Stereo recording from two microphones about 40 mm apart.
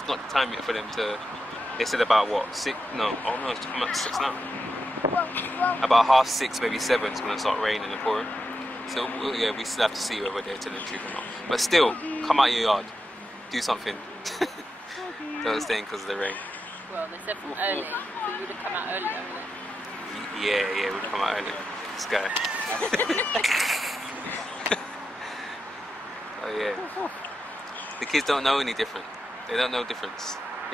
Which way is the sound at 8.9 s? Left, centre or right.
Centre.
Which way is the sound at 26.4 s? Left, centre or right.
Centre.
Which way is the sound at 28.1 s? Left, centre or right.
Centre.